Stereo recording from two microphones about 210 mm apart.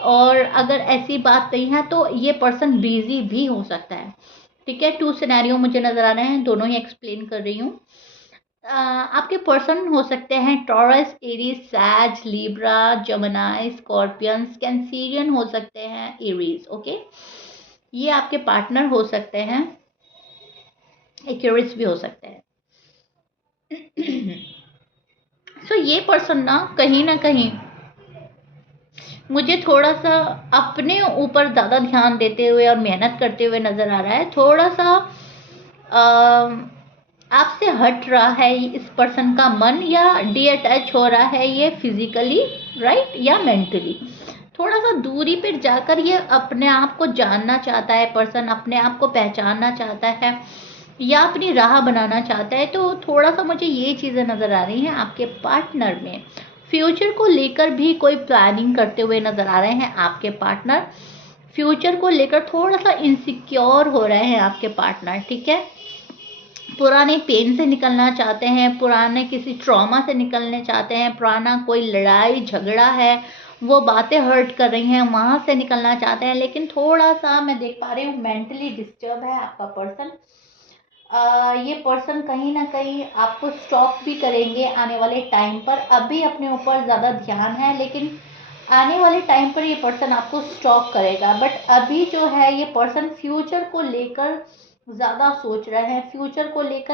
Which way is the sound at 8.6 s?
65° left (ahead or behind).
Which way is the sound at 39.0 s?
60° left (ahead or behind).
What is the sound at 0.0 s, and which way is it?
A woman's voice, 60° left (ahead or behind).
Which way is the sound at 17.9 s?
65° left (ahead or behind).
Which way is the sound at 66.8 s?
65° left (ahead or behind).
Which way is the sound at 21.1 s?
60° left (ahead or behind).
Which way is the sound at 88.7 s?
35° left (ahead or behind).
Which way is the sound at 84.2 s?
30° left (ahead or behind).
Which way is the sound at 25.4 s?
50° left (ahead or behind).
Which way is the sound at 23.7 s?
60° left (ahead or behind).